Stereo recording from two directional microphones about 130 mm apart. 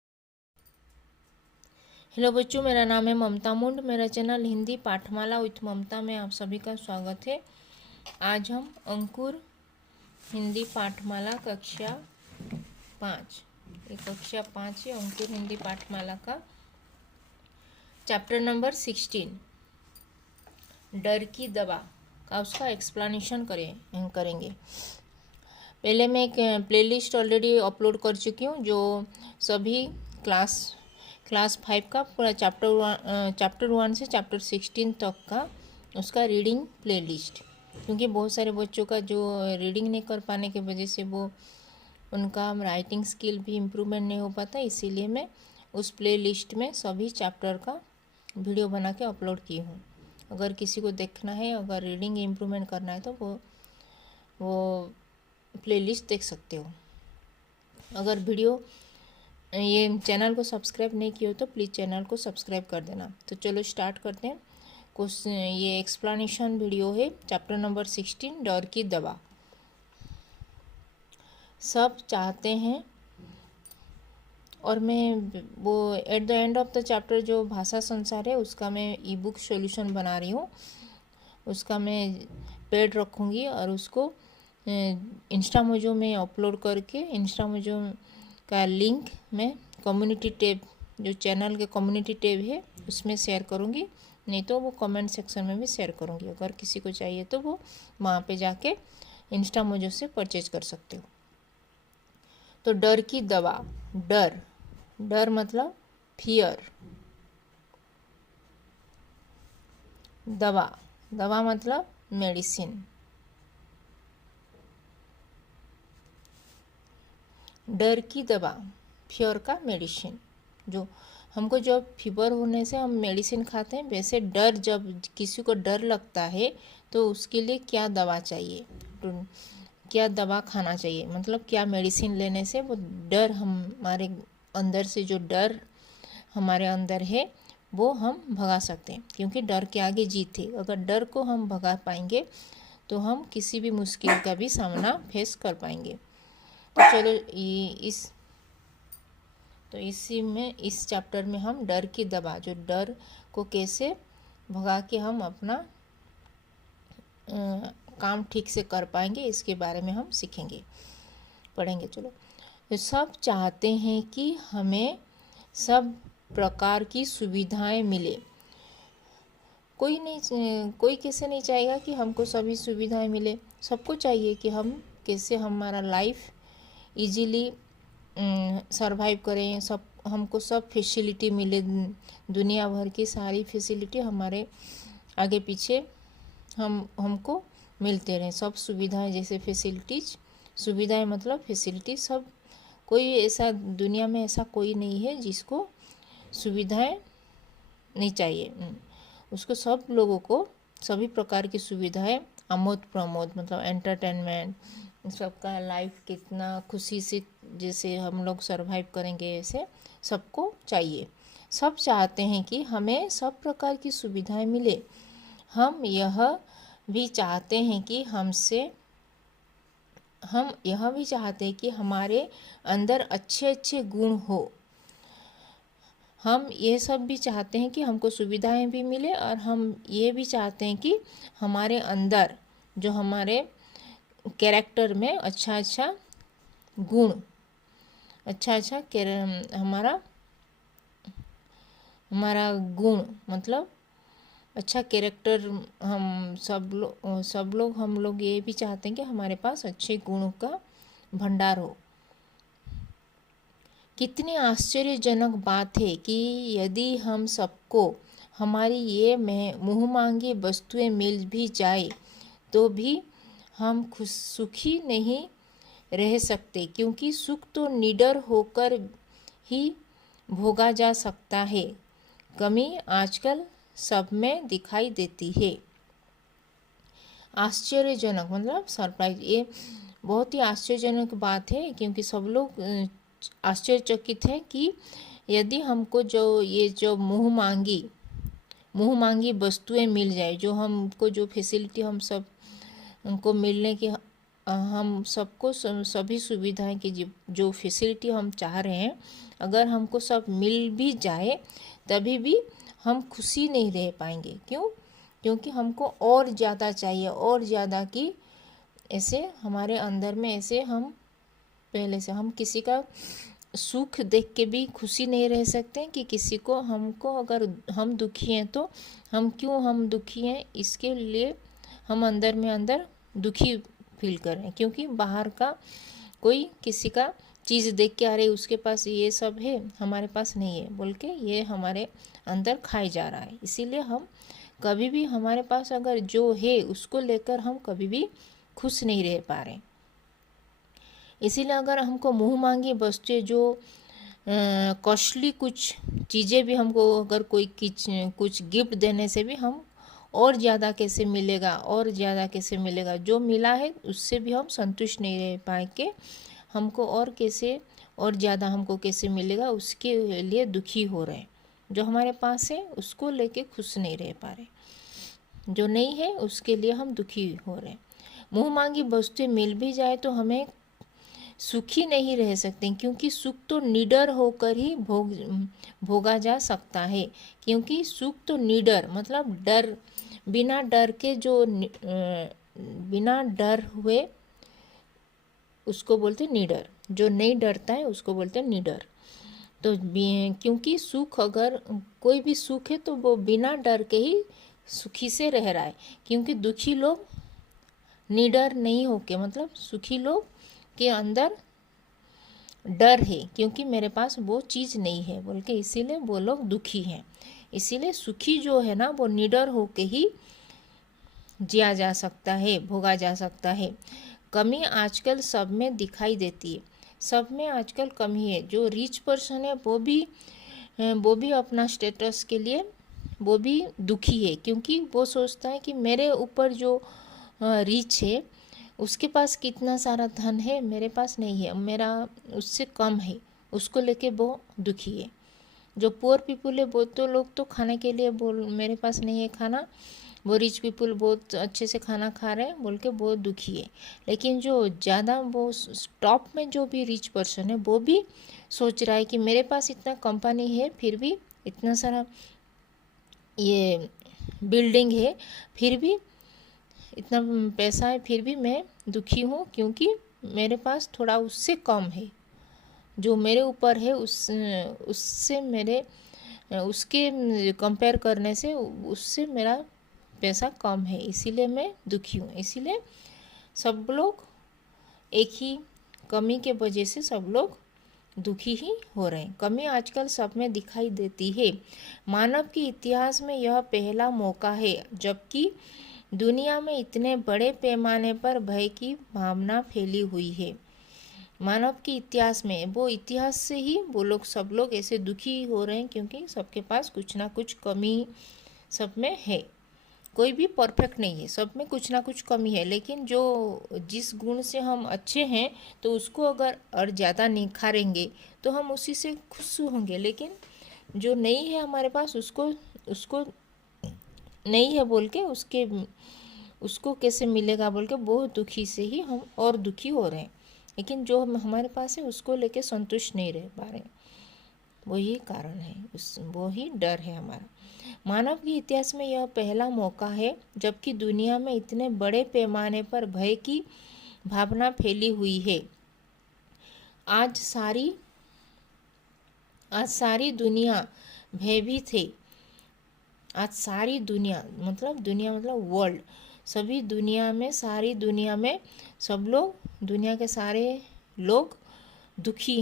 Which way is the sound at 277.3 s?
35° left (ahead or behind).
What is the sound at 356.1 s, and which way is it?
Speech, 45° left (ahead or behind).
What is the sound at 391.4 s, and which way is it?
Speech, 35° left (ahead or behind).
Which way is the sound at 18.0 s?
55° left (ahead or behind).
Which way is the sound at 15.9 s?
60° left (ahead or behind).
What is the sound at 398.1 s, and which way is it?
Speech, 45° left (ahead or behind).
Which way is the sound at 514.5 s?
55° left (ahead or behind).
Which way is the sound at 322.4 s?
45° left (ahead or behind).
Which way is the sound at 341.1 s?
50° left (ahead or behind).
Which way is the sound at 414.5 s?
60° left (ahead or behind).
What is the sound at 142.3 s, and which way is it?
Speech, 30° left (ahead or behind).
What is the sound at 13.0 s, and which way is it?
Speech, 55° left (ahead or behind).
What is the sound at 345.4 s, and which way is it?
Speech, 50° left (ahead or behind).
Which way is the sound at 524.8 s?
55° left (ahead or behind).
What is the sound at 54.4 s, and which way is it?
Speech, 40° left (ahead or behind).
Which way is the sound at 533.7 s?
45° left (ahead or behind).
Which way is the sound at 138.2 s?
40° left (ahead or behind).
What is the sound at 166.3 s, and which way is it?
A woman's voice, 35° left (ahead or behind).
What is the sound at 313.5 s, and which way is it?
Speech, 35° left (ahead or behind).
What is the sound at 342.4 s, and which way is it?
A woman's voice, 55° left (ahead or behind).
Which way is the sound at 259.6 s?
25° left (ahead or behind).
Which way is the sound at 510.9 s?
60° left (ahead or behind).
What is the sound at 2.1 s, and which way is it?
Speech, 50° left (ahead or behind).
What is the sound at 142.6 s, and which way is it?
A woman's voice, 40° left (ahead or behind).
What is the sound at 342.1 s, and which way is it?
A woman's voice, 35° left (ahead or behind).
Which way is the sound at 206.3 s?
30° left (ahead or behind).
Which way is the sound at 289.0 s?
45° left (ahead or behind).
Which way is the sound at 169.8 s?
30° left (ahead or behind).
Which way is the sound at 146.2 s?
25° left (ahead or behind).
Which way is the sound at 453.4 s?
65° left (ahead or behind).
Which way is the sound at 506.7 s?
65° left (ahead or behind).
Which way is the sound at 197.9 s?
40° left (ahead or behind).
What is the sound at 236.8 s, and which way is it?
A woman's voice, 30° left (ahead or behind).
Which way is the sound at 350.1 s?
45° left (ahead or behind).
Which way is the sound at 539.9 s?
60° left (ahead or behind).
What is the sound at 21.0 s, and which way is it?
Speech, 60° left (ahead or behind).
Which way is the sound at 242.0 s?
40° left (ahead or behind).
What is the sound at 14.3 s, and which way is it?
Speech, 55° left (ahead or behind).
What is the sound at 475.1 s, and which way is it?
A woman's voice, 50° left (ahead or behind).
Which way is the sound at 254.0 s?
45° left (ahead or behind).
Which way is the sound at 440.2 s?
55° left (ahead or behind).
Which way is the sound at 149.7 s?
35° left (ahead or behind).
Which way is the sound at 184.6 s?
25° left (ahead or behind).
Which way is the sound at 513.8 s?
50° left (ahead or behind).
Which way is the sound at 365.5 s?
50° left (ahead or behind).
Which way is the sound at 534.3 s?
65° left (ahead or behind).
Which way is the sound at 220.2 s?
30° left (ahead or behind).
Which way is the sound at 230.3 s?
45° left (ahead or behind).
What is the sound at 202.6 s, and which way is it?
A woman's voice, 30° left (ahead or behind).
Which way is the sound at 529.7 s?
55° left (ahead or behind).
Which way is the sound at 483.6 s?
65° left (ahead or behind).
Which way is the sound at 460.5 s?
55° left (ahead or behind).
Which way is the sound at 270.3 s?
35° left (ahead or behind).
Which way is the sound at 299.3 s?
45° left (ahead or behind).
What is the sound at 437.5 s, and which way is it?
Speech, 60° left (ahead or behind).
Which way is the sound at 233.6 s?
40° left (ahead or behind).